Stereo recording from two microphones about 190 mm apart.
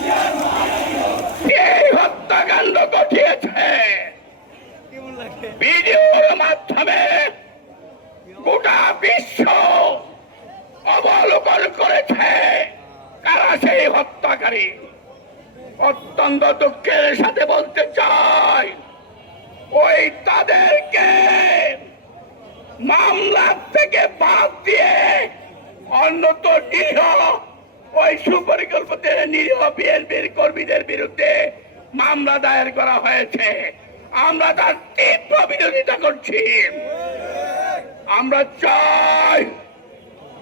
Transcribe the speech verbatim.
এই হত্যাকাণ্ড ঘটিয়েছে ভিডিওর মাধ্যমে গোটা বিশ্ব অবলোকন করেছে কারা সেই হত্যাকারী। অত্যন্ত দুঃখের সাথে বলতে চাই, ওই তাদেরকে মামলা থেকে বাদ দিয়ে অন্যত নিরীহ ওই সুপরিকল্পিত নিরীহ বিএনপির কর্মীদের বিরুদ্ধে মামলা দায়ের করা হয়েছে। আমরা তার তীব্র বিরোধিতা করছি। আমরা চাই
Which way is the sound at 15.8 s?
70° left (ahead or behind).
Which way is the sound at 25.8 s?
60° left (ahead or behind).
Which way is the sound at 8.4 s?
70° left (ahead or behind).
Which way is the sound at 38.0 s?
65° left (ahead or behind).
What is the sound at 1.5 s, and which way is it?
Snicker, 70° left (ahead or behind).